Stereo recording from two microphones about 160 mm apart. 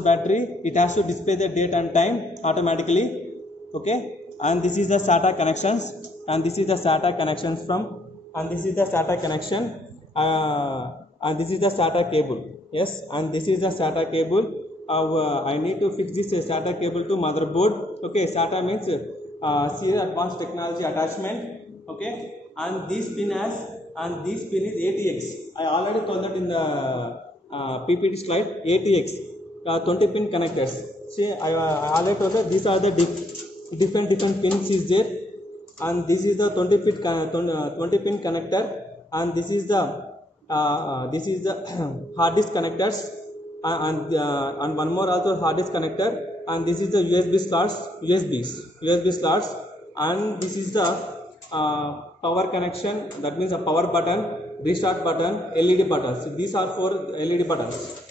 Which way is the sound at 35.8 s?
20° left (ahead or behind).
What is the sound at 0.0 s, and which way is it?
A man's voice, 50° left (ahead or behind).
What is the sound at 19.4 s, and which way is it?
A man's voice, 30° left (ahead or behind).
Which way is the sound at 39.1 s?
25° left (ahead or behind).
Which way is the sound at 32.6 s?
35° left (ahead or behind).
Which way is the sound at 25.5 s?
30° left (ahead or behind).